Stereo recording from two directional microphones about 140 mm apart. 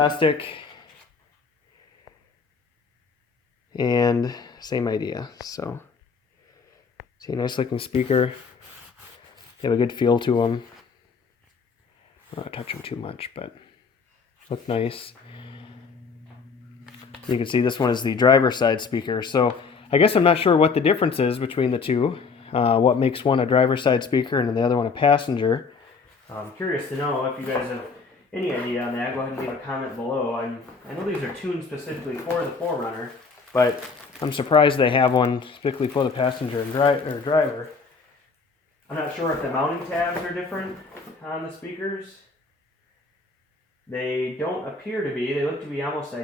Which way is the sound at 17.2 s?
35° left (ahead or behind).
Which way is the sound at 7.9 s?
45° left (ahead or behind).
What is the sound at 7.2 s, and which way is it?
Speech, 30° left (ahead or behind).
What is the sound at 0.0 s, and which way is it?
Speech, 35° left (ahead or behind).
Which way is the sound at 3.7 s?
30° left (ahead or behind).